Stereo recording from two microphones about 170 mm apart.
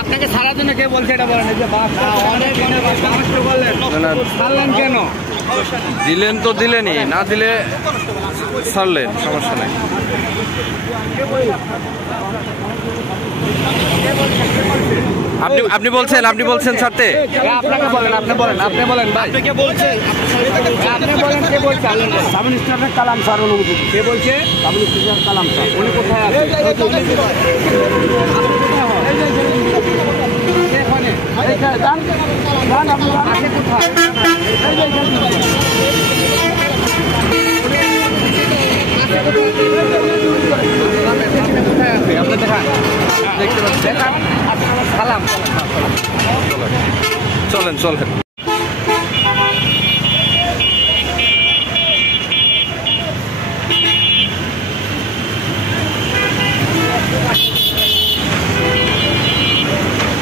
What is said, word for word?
আপনাকে সারার জন্য কে বলছে এটা বলেন? কেন দিলেন? তো দিলেনই, না দিলে ছাড়লেন, সমস্যা নাই। আপনি আপনি বলছেন আপনি বলছেন ছাড়তে? আপনাকে বলেন, আপনি বলেন, আপনি বলেন ভাই, কে বলছে? আপনি বলেন কে বলছে? সাব ইন্সপেক্টর কালাম স্যার অনুমতি কে বলছে? সাব ইন্সপেক্টর কালাম স্যার। উনি কোথায় আছেন? আপনি দেখান, দেখতে পাচ্ছেন সালাম। চলেন চলেন।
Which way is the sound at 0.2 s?
55° left (ahead or behind).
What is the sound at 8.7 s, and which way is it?
Speech, 10° left (ahead or behind).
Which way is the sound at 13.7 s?
50° left (ahead or behind).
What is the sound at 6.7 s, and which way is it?
Speech, 10° left (ahead or behind).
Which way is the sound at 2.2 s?
50° left (ahead or behind).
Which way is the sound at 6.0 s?
30° left (ahead or behind).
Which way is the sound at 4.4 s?
50° left (ahead or behind).